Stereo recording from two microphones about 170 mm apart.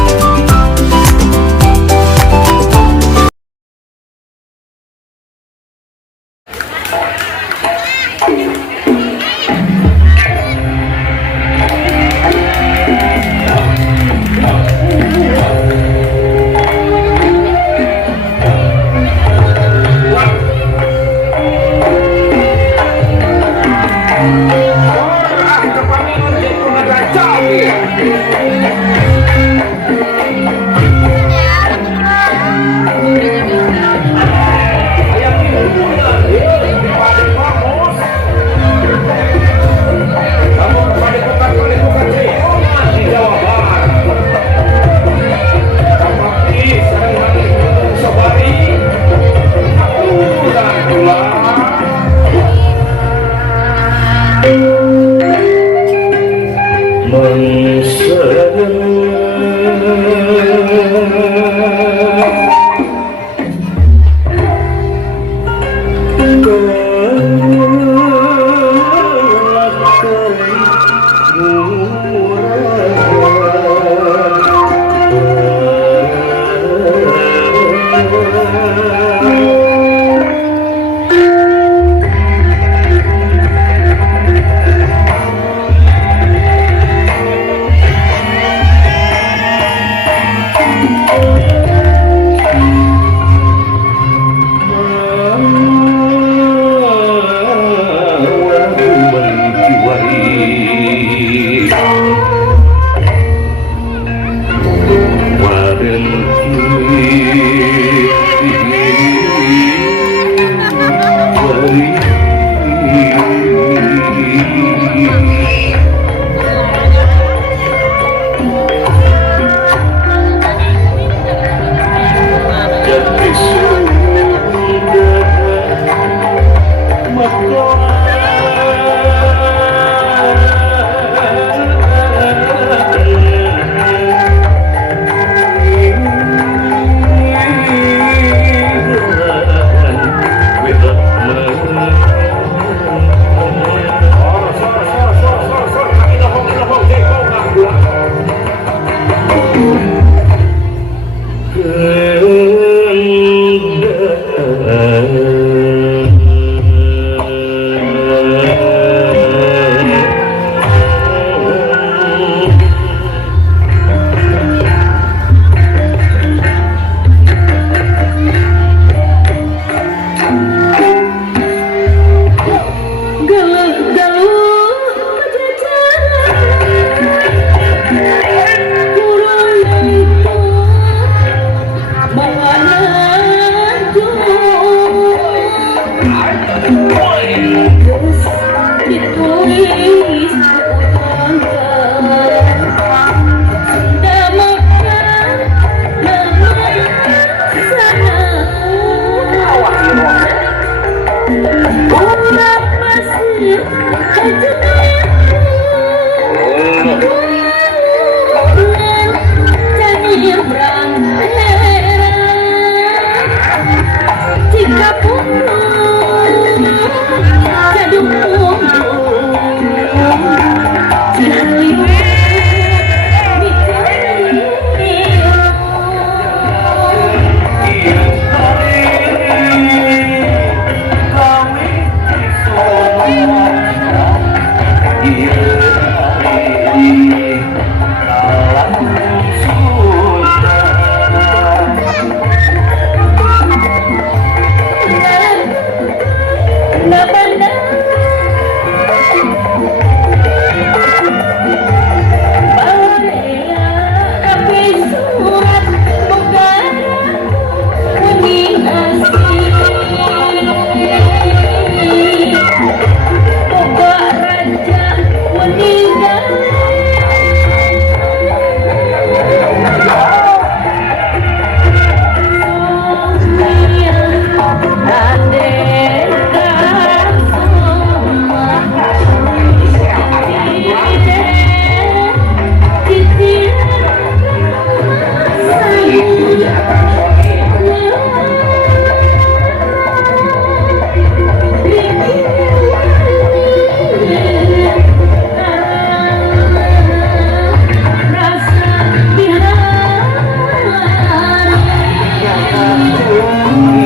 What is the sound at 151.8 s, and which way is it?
Music, 40° left (ahead or behind).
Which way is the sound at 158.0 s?
40° left (ahead or behind).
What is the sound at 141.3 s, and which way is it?
Music, 40° left (ahead or behind).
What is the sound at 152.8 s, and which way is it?
Mantra, 35° left (ahead or behind).